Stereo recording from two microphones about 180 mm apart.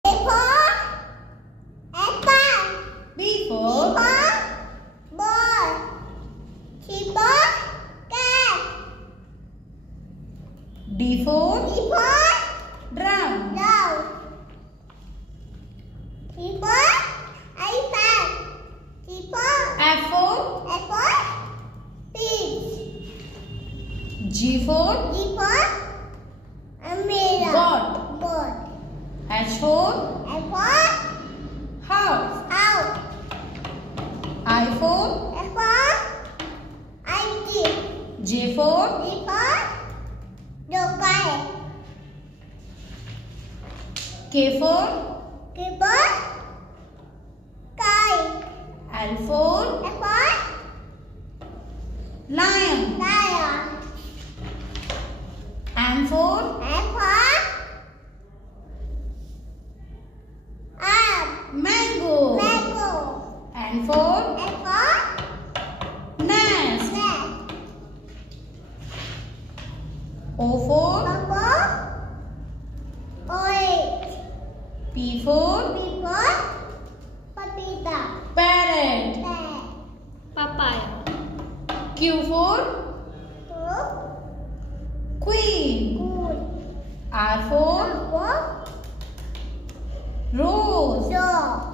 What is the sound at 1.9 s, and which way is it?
Babbling, 15° left (ahead or behind).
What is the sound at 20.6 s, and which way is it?
Babbling, 15° left (ahead or behind).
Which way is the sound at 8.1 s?
15° left (ahead or behind).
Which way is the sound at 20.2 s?
15° left (ahead or behind).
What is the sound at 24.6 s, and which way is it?
A child's voice, 15° left (ahead or behind).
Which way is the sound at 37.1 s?
10° left (ahead or behind).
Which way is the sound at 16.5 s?
15° left (ahead or behind).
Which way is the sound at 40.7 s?
10° left (ahead or behind).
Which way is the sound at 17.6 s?
15° left (ahead or behind).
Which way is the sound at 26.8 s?
10° left (ahead or behind).